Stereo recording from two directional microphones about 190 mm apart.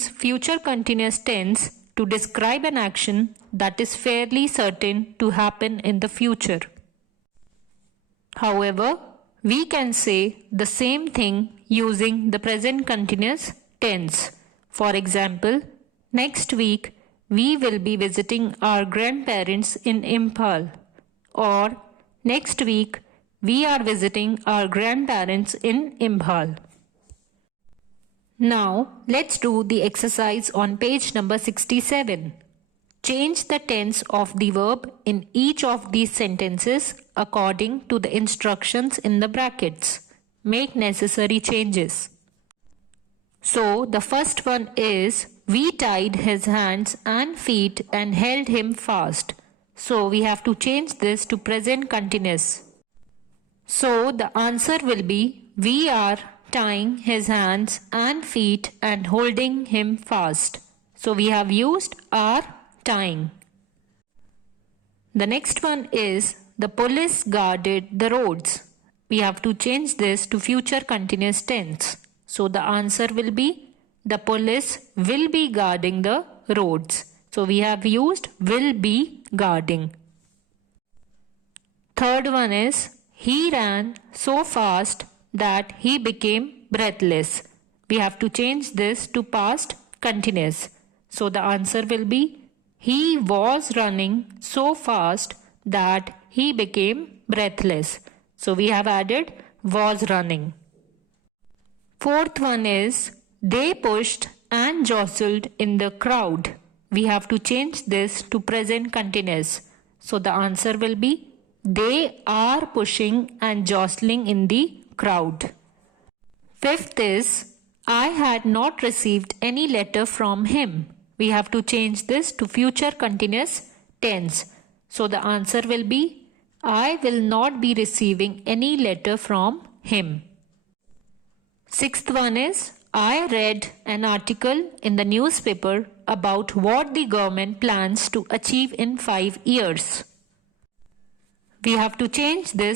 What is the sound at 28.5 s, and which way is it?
A woman's voice, 45° right (ahead or behind).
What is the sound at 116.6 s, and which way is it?
A woman's voice, 45° right (ahead or behind).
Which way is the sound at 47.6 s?
50° right (ahead or behind).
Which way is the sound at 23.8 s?
45° right (ahead or behind).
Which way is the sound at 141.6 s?
50° right (ahead or behind).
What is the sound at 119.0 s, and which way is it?
A woman's voice, 45° right (ahead or behind).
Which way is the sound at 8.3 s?
50° right (ahead or behind).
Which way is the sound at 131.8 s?
50° right (ahead or behind).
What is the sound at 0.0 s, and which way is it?
A woman's voice, 45° right (ahead or behind).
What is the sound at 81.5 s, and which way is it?
A woman's voice, 45° right (ahead or behind).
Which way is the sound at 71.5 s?
45° right (ahead or behind).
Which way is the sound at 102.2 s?
45° right (ahead or behind).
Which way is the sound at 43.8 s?
45° right (ahead or behind).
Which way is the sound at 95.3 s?
45° right (ahead or behind).